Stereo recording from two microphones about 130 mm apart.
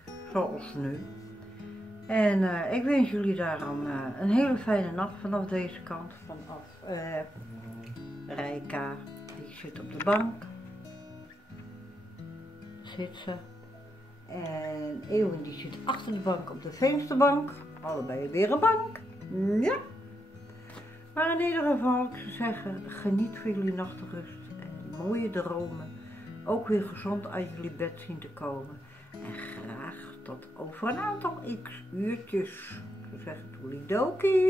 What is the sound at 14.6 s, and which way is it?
Speech, 25° left (ahead or behind).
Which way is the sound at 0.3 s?
10° left (ahead or behind).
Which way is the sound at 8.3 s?
5° left (ahead or behind).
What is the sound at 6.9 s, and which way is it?
Speech, 25° left (ahead or behind).